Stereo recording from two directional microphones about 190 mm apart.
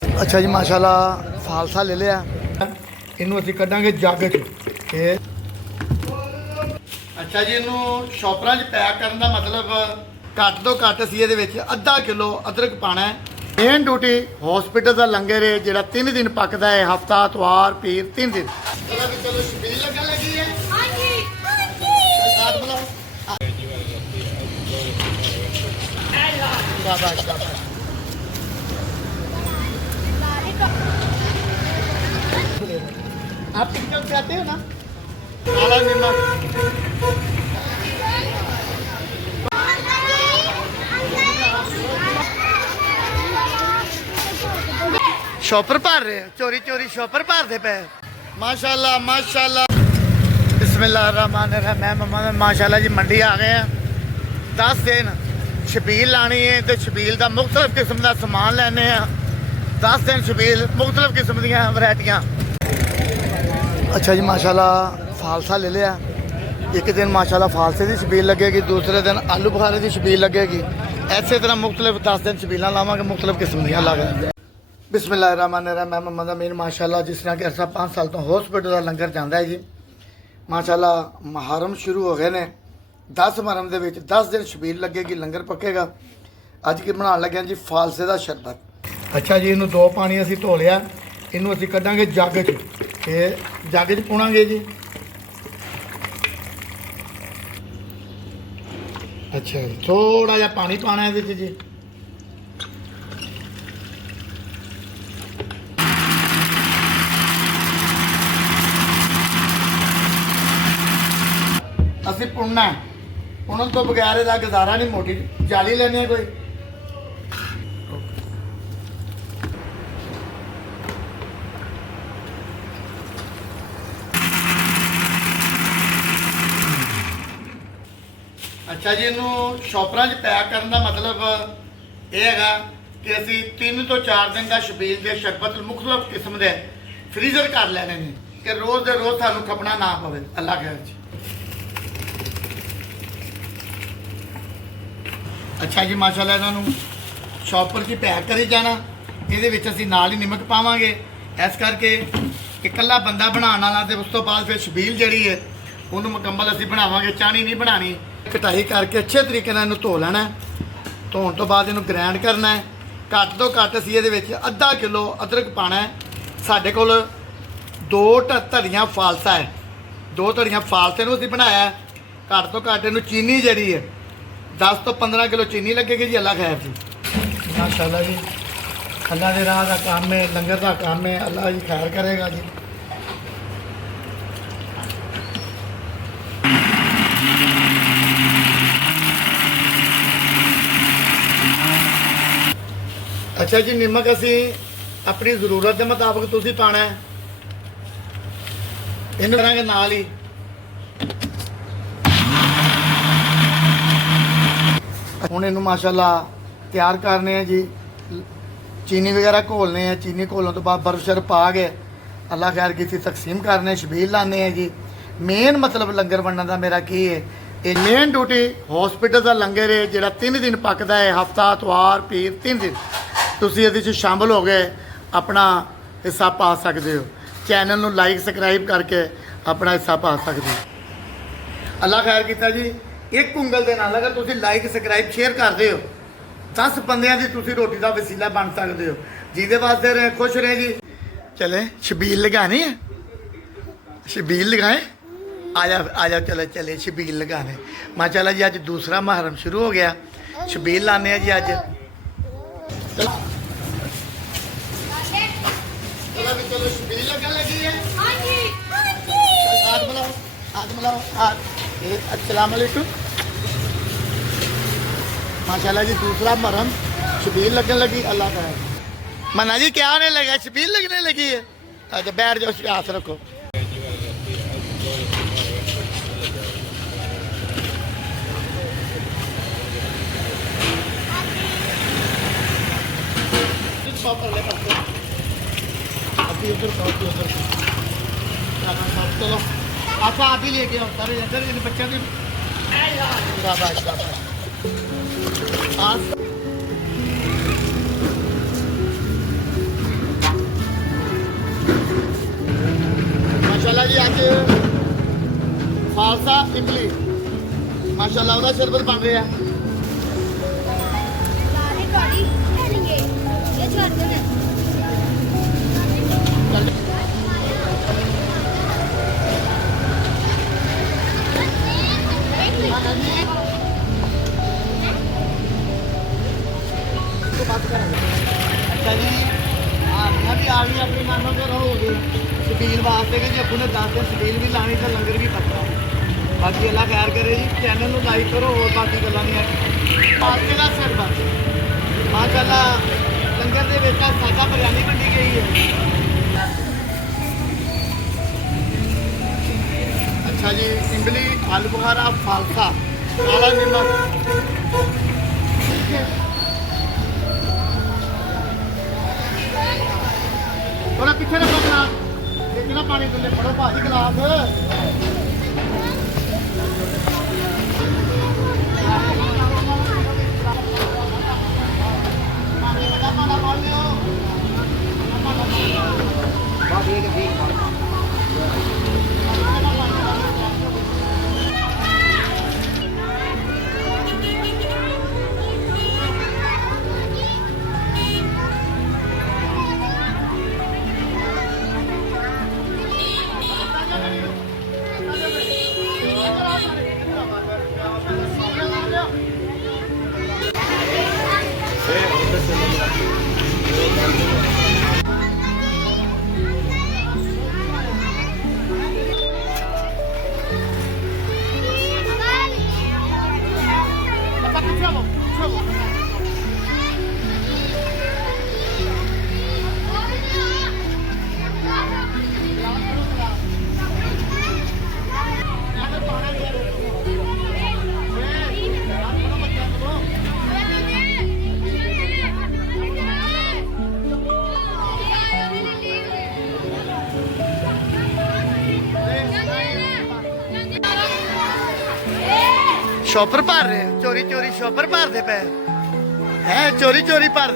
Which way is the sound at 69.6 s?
15° left (ahead or behind).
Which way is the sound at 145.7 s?
5° left (ahead or behind).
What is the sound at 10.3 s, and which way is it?
A man's voice, 5° right (ahead or behind).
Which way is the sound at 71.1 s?
Centre (ahead or behind).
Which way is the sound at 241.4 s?
5° right (ahead or behind).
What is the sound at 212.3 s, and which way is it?
Speech, centre (ahead or behind).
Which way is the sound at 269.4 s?
Centre (ahead or behind).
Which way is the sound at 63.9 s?
10° right (ahead or behind).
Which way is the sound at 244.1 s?
5° right (ahead or behind).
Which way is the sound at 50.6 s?
10° right (ahead or behind).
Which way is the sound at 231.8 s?
5° right (ahead or behind).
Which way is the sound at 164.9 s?
Centre (ahead or behind).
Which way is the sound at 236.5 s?
Centre (ahead or behind).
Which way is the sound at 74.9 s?
Centre (ahead or behind).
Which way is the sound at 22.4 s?
20° right (ahead or behind).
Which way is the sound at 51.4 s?
25° right (ahead or behind).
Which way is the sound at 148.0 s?
10° left (ahead or behind).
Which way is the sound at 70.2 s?
5° right (ahead or behind).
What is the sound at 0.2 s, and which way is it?
A man's voice, 10° right (ahead or behind).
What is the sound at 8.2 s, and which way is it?
A man's voice, 5° left (ahead or behind).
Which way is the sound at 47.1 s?
10° right (ahead or behind).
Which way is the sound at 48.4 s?
Centre (ahead or behind).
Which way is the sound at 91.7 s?
35° right (ahead or behind).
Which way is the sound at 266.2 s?
Centre (ahead or behind).